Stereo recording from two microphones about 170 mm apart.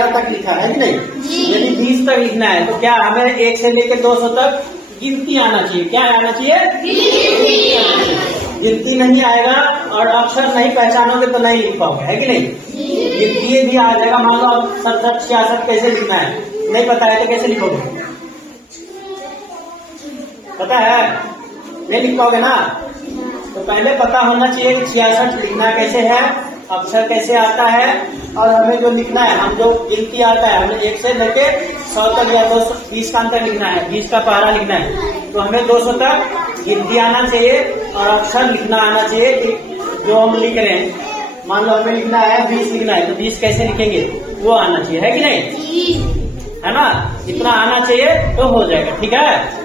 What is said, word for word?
तक लिखा है नहीं, यदि बीस तक लिखना है तो क्या हमें एक से लेकर दो सौ तक गिनती आना चाहिए। क्या आना चाहिए? गिनती नहीं आएगा और अक्षर नहीं पहचानोगे तो नहीं लिख पाओगे, है कि नहीं? गिनती भी आ जाएगा। मान लो अब सड़सठ छियासठ कैसे लिखना है नहीं पता है तो कैसे लिखोगे? पता है? नहीं लिख पाओगे ना। तो पहले पता होना चाहिए कि छियासठ लिखना कैसे है, अक्षर कैसे आता है, और हमें जो लिखना है, हम जो गिनती आता है हमें एक से लेके सौ तक या दो सौ बीस का अंतर लिखना है, बीस का पहाड़ा लिखना है तो हमें दो सौ तक गिनती आना चाहिए और अक्षर लिखना आना चाहिए कि जो हम लिख रहे हैं। मान लो हमें लिखना है बीस लिखना है तो बीस कैसे लिखेंगे वो आना चाहिए, है कि नहीं? है ना? इतना आना चाहिए तो हो जाएगा। ठीक है।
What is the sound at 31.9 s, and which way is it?
Speech, 20° right (ahead or behind).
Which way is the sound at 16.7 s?
15° right (ahead or behind).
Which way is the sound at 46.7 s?
10° right (ahead or behind).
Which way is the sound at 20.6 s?
15° right (ahead or behind).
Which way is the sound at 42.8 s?
10° right (ahead or behind).